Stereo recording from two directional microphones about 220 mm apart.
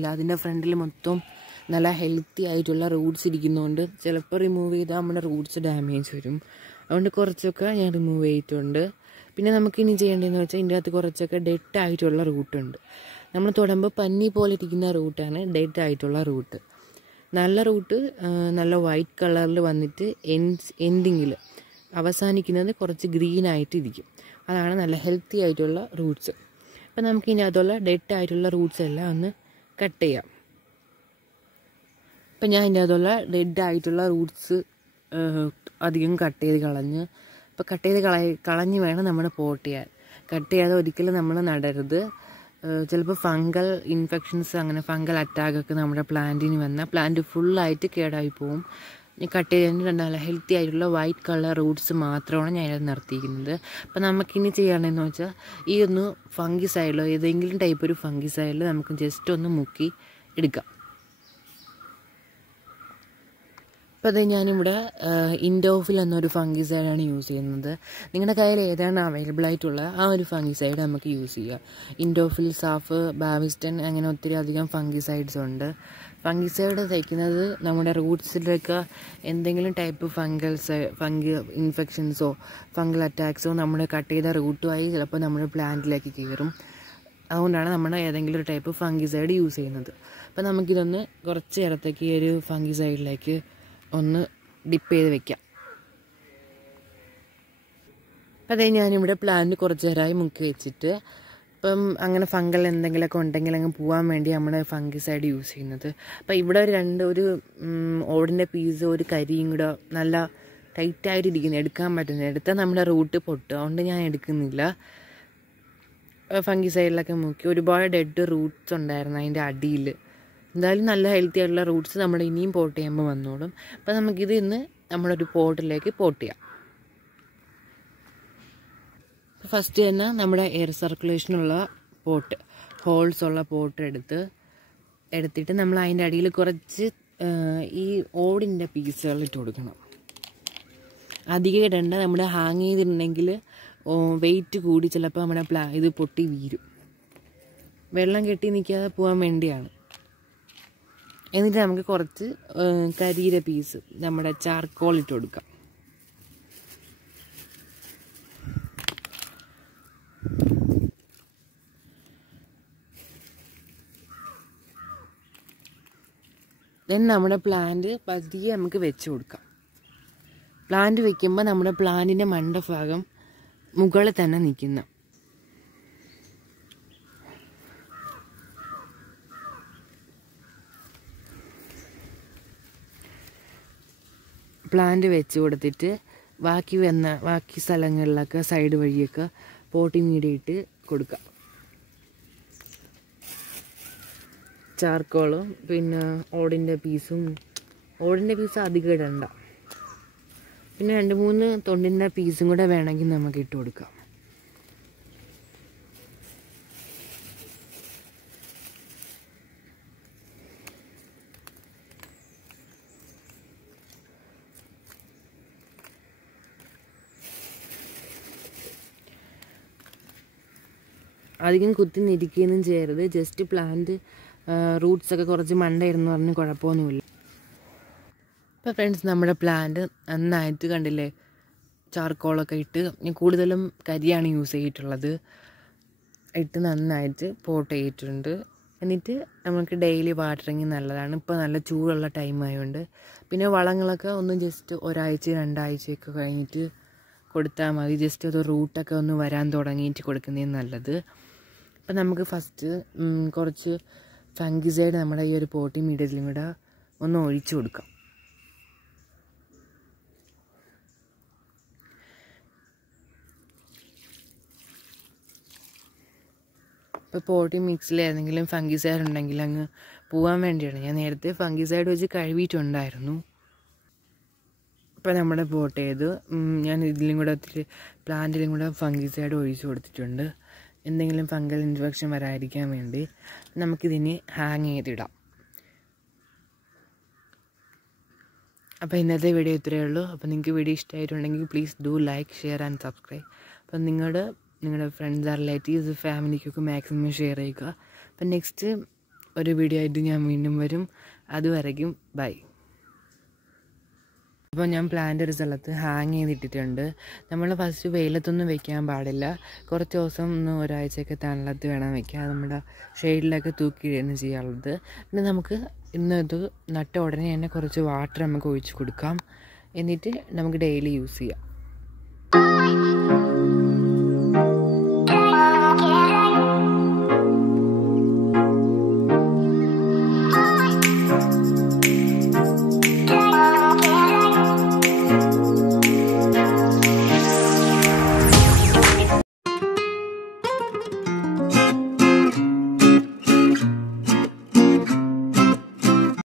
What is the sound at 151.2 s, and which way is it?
Speech, 15° right (ahead or behind).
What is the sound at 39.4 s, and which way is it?
Speech, 5° left (ahead or behind).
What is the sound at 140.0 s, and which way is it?
Typing, 5° right (ahead or behind).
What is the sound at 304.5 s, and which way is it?
Speech, centre (ahead or behind).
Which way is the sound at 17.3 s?
30° right (ahead or behind).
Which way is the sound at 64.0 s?
15° right (ahead or behind).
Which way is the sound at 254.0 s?
20° right (ahead or behind).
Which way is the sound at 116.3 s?
Centre (ahead or behind).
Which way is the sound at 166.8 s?
20° right (ahead or behind).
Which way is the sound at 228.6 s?
Centre (ahead or behind).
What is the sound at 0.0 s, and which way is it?
Speech, 15° right (ahead or behind).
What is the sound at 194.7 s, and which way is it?
Speech, 40° right (ahead or behind).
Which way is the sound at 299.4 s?
Centre (ahead or behind).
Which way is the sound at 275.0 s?
10° right (ahead or behind).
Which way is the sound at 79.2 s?
5° left (ahead or behind).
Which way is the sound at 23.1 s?
35° right (ahead or behind).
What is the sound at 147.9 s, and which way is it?
Speech, 35° right (ahead or behind).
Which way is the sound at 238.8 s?
10° right (ahead or behind).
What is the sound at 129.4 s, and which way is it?
A woman's voice, 25° right (ahead or behind).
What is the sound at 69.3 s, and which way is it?
Speech, 20° right (ahead or behind).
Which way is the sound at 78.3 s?
10° right (ahead or behind).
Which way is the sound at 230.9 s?
Centre (ahead or behind).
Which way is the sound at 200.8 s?
40° right (ahead or behind).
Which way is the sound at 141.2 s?
30° right (ahead or behind).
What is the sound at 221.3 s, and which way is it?
Speech, 45° right (ahead or behind).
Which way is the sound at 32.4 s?
20° right (ahead or behind).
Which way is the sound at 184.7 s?
45° right (ahead or behind).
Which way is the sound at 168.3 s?
15° right (ahead or behind).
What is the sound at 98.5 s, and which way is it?
Speech, 10° right (ahead or behind).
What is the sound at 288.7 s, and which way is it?
Speech, 5° right (ahead or behind).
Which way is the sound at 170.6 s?
10° right (ahead or behind).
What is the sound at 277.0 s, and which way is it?
Speech, 5° right (ahead or behind).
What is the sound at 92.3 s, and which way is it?
A woman's voice, 30° right (ahead or behind).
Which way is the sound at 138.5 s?
35° right (ahead or behind).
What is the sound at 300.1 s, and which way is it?
Speech, 5° right (ahead or behind).